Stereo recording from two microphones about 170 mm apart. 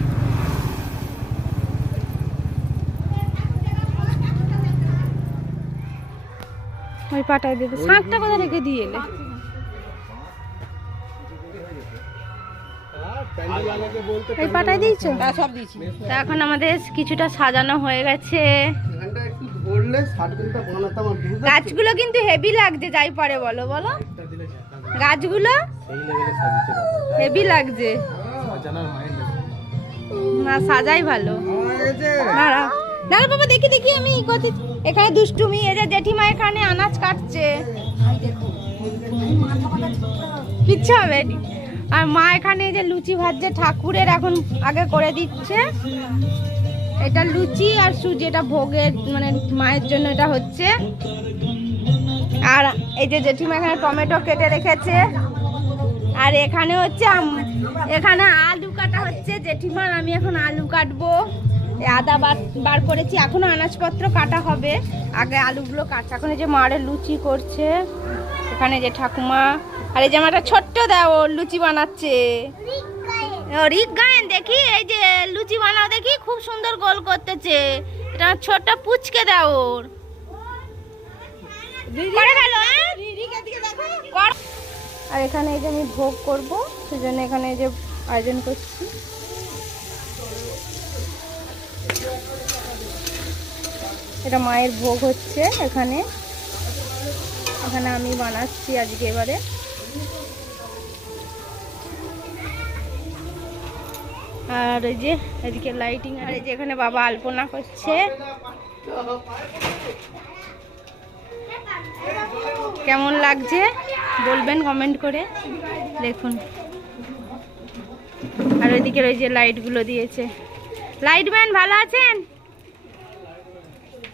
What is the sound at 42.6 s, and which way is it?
Speech, 20° left (ahead or behind).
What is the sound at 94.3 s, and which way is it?
Speech, 15° right (ahead or behind).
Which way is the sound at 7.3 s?
10° left (ahead or behind).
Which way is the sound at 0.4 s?
15° right (ahead or behind).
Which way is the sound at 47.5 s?
40° left (ahead or behind).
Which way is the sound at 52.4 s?
Centre (ahead or behind).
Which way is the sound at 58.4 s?
25° left (ahead or behind).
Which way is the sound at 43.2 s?
20° left (ahead or behind).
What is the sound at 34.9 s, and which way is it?
Speech, 45° left (ahead or behind).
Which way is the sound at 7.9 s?
30° left (ahead or behind).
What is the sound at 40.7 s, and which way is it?
Speech, centre (ahead or behind).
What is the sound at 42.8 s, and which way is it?
Speech, 35° left (ahead or behind).